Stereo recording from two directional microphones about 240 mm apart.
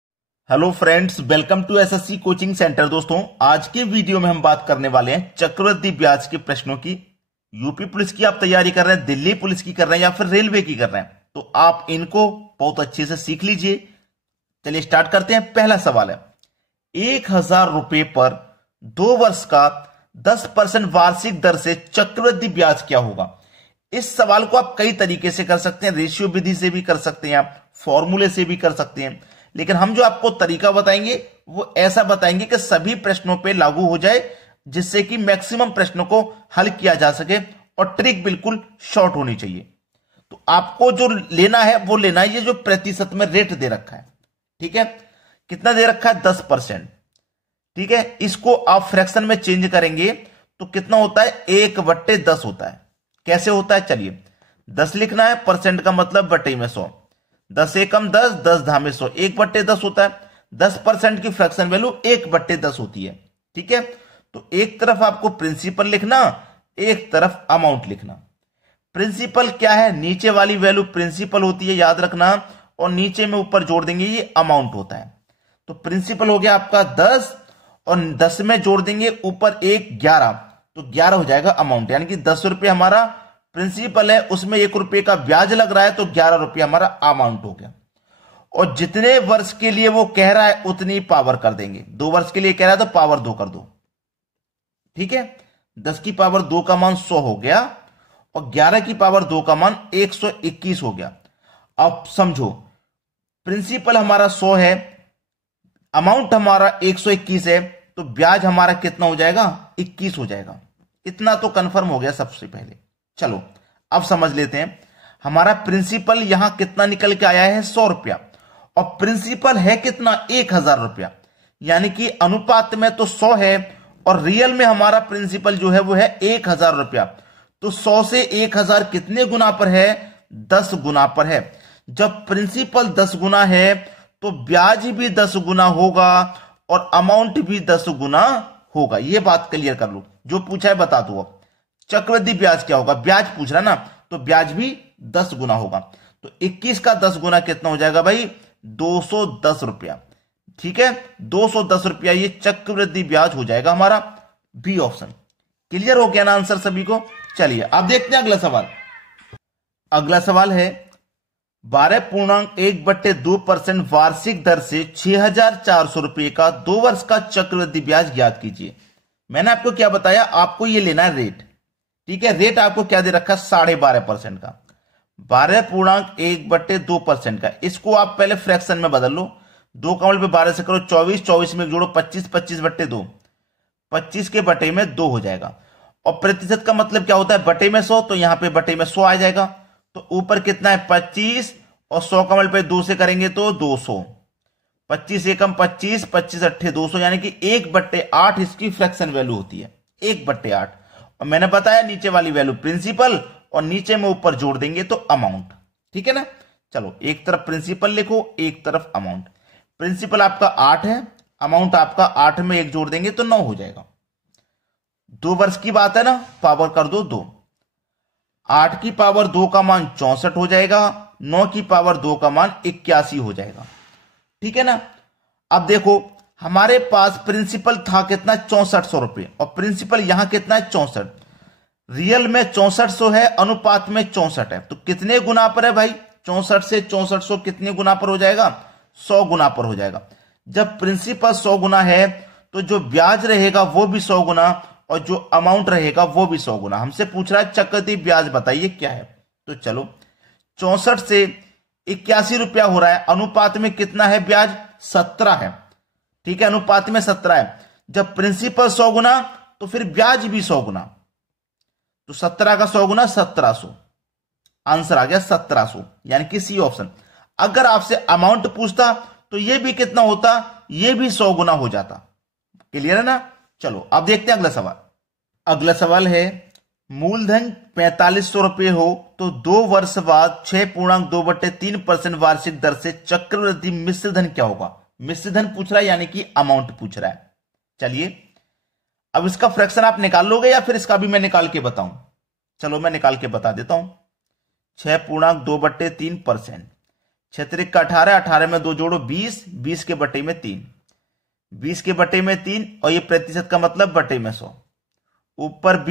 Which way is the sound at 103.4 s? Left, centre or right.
Centre.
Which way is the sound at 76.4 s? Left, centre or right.
Centre.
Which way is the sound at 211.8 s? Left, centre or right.
Centre.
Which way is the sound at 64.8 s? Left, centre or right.
Centre.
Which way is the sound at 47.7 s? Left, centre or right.
Centre.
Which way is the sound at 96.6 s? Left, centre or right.
Centre.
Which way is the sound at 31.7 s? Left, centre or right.
Centre.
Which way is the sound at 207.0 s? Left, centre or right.
Centre.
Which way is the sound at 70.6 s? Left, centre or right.
Centre.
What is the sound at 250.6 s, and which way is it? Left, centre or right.
A man's voice, centre.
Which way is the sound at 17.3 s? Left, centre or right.
Centre.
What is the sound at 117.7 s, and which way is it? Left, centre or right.
A man's voice, centre.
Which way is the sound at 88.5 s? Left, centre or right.
Centre.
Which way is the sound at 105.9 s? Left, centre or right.
Centre.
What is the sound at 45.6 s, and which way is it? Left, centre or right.
Speech, centre.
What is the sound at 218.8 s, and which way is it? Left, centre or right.
A man's voice, centre.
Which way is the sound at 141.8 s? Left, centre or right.
Centre.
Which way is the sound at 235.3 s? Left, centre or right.
Centre.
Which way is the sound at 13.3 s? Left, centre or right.
Centre.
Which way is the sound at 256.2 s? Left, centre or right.
Centre.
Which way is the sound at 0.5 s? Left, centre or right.
Centre.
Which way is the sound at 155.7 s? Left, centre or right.
Centre.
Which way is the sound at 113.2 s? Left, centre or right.
Centre.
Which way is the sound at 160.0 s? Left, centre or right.
Centre.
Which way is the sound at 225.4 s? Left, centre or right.
Centre.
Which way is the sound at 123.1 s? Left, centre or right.
Centre.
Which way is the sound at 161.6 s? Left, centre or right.
Centre.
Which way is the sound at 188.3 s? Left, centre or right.
Centre.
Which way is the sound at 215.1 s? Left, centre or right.
Centre.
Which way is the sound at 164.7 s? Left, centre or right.
Centre.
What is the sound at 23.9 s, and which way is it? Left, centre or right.
Speech, centre.